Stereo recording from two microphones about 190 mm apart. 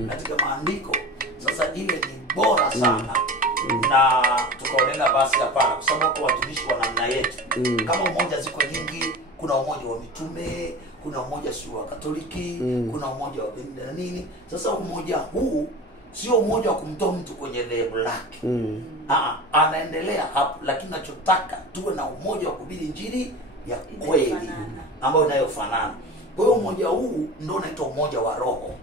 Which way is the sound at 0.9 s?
50° right (ahead or behind).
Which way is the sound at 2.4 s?
45° right (ahead or behind).